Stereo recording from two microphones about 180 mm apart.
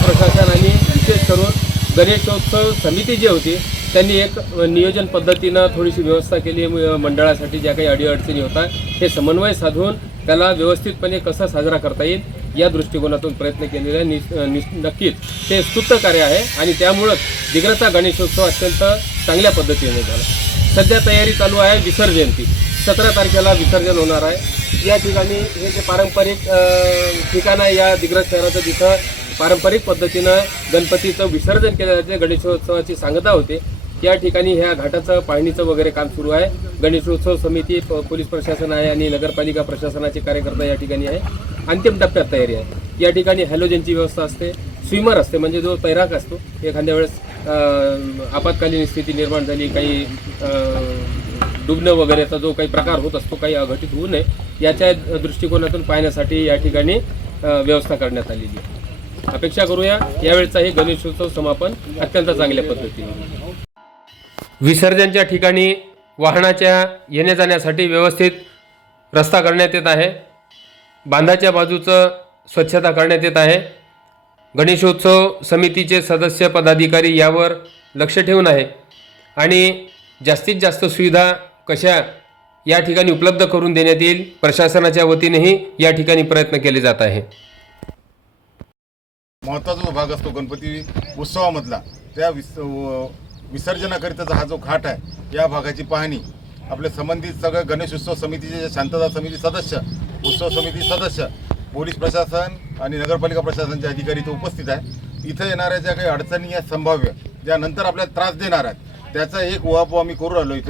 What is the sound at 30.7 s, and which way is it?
Speech, 70° left (ahead or behind).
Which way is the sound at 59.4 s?
10° left (ahead or behind).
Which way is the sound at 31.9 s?
15° left (ahead or behind).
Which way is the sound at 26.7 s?
70° left (ahead or behind).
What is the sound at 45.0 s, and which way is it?
A man's voice, 15° left (ahead or behind).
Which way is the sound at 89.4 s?
5° right (ahead or behind).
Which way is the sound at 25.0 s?
70° left (ahead or behind).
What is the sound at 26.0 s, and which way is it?
Speech, 15° left (ahead or behind).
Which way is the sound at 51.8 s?
15° left (ahead or behind).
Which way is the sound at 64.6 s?
15° right (ahead or behind).